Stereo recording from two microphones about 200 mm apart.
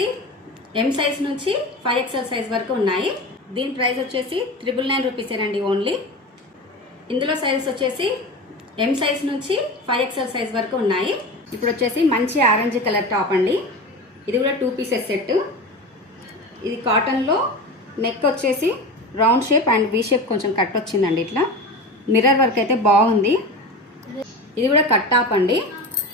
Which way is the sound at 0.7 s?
25° right (ahead or behind).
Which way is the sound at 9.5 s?
25° right (ahead or behind).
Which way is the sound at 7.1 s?
25° right (ahead or behind).